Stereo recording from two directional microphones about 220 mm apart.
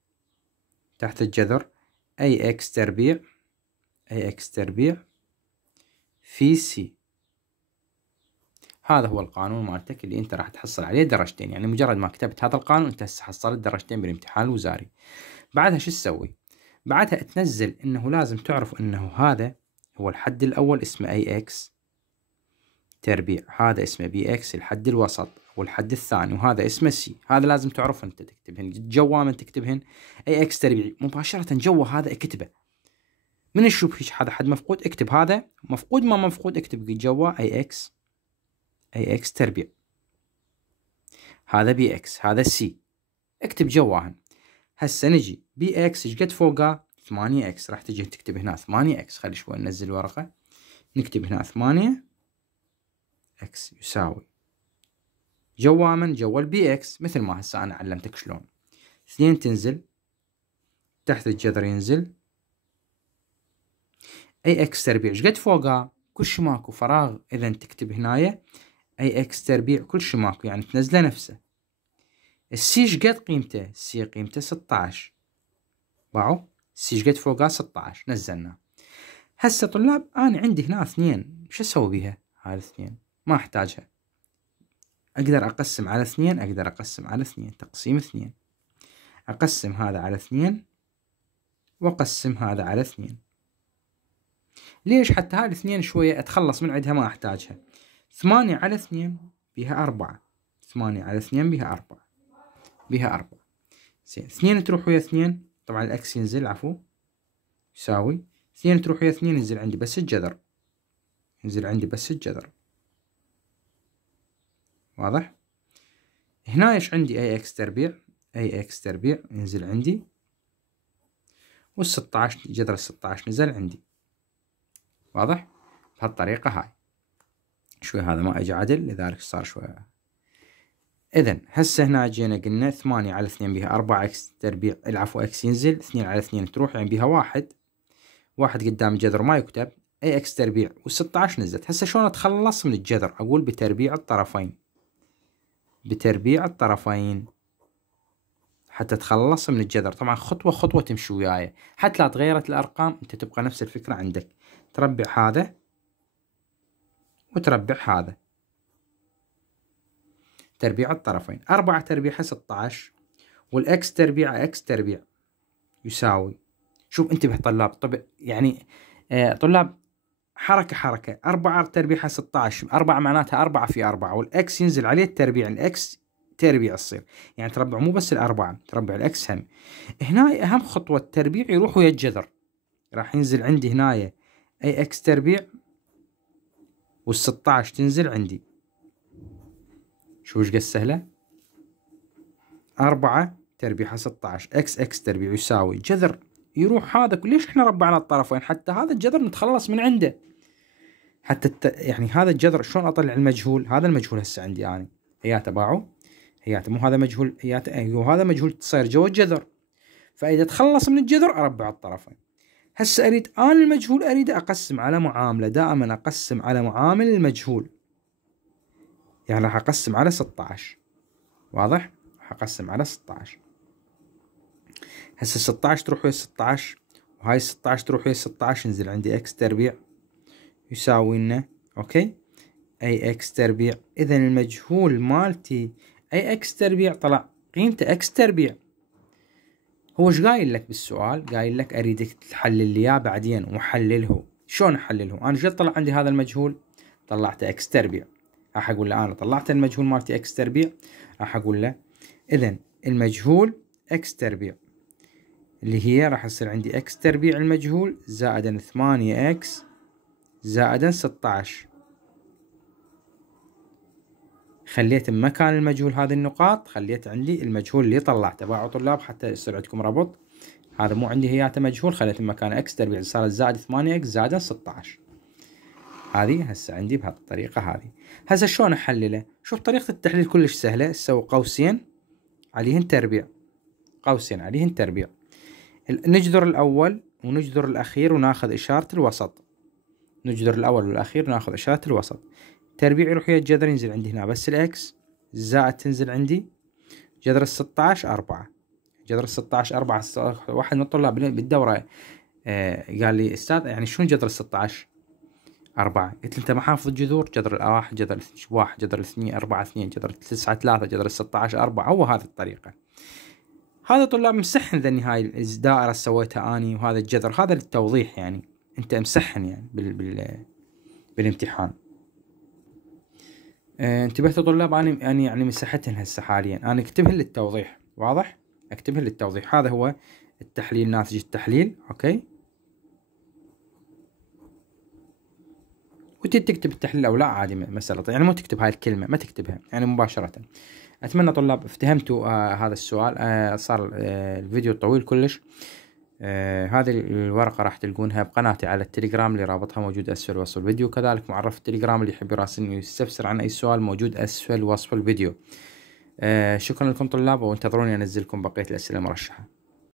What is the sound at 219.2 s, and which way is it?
Speech, 50° right (ahead or behind).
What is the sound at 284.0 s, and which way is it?
Speech, 35° right (ahead or behind).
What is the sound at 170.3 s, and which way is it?
Speech, 50° right (ahead or behind).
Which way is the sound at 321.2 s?
30° right (ahead or behind).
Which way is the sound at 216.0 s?
50° right (ahead or behind).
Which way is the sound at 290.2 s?
35° right (ahead or behind).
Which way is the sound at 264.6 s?
40° right (ahead or behind).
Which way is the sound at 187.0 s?
50° right (ahead or behind).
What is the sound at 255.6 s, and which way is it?
Speech, 45° right (ahead or behind).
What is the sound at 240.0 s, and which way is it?
Speech, 40° right (ahead or behind).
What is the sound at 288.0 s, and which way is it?
Speech, 45° right (ahead or behind).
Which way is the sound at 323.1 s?
35° right (ahead or behind).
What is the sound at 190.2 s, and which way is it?
Speech, 45° right (ahead or behind).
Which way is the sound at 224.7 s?
45° right (ahead or behind).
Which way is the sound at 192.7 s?
50° right (ahead or behind).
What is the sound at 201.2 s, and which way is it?
Speech, 40° right (ahead or behind).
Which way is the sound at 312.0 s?
50° right (ahead or behind).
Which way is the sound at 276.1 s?
40° right (ahead or behind).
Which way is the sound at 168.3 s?
50° right (ahead or behind).